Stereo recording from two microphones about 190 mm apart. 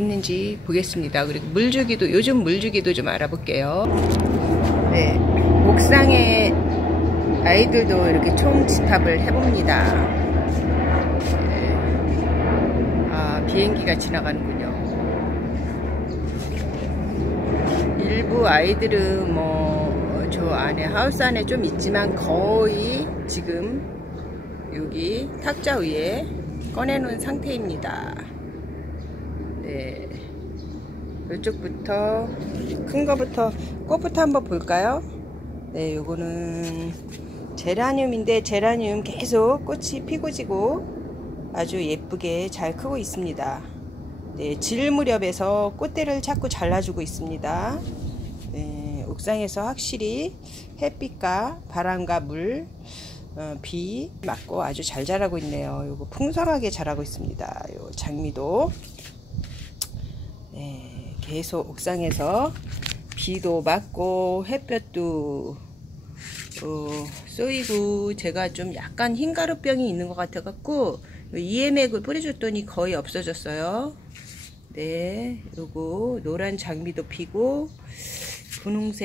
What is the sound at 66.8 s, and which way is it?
Rub, centre (ahead or behind).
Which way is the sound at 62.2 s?
5° right (ahead or behind).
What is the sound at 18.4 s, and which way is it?
Speech, 10° right (ahead or behind).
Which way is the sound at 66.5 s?
5° right (ahead or behind).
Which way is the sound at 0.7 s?
Centre (ahead or behind).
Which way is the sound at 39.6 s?
Centre (ahead or behind).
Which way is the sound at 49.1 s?
Centre (ahead or behind).